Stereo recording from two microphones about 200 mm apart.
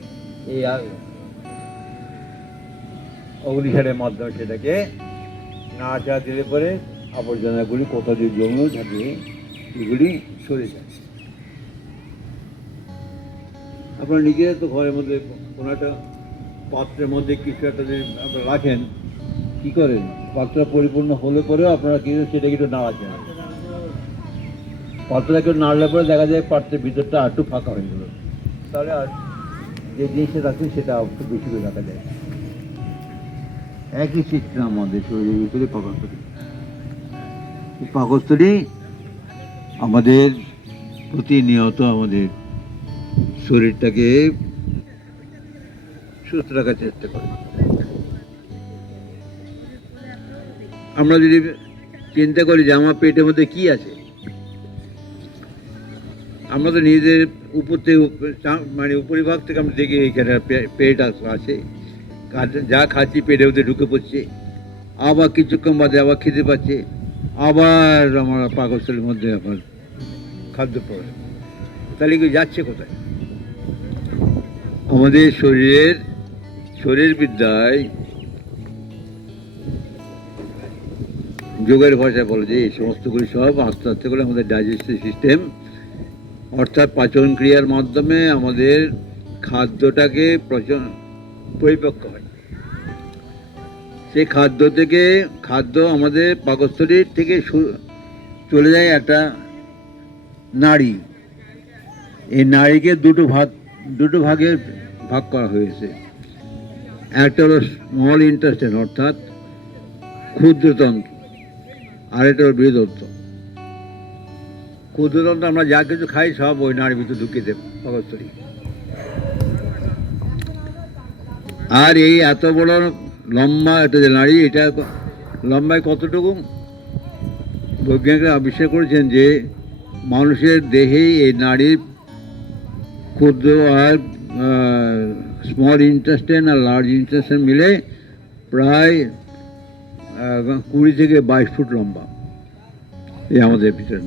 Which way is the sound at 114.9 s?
65° left (ahead or behind).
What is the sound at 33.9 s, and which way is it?
Speech, 15° right (ahead or behind).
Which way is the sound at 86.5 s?
60° left (ahead or behind).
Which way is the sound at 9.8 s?
50° left (ahead or behind).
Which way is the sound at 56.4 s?
60° left (ahead or behind).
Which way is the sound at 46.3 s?
50° left (ahead or behind).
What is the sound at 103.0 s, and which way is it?
A man's voice, 55° left (ahead or behind).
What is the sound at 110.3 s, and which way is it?
A man's voice, 60° left (ahead or behind).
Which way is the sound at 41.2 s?
40° left (ahead or behind).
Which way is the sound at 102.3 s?
45° left (ahead or behind).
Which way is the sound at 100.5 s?
50° left (ahead or behind).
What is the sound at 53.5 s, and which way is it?
Music, 60° left (ahead or behind).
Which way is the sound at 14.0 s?
45° left (ahead or behind).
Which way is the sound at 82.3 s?
60° left (ahead or behind).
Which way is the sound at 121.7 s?
60° left (ahead or behind).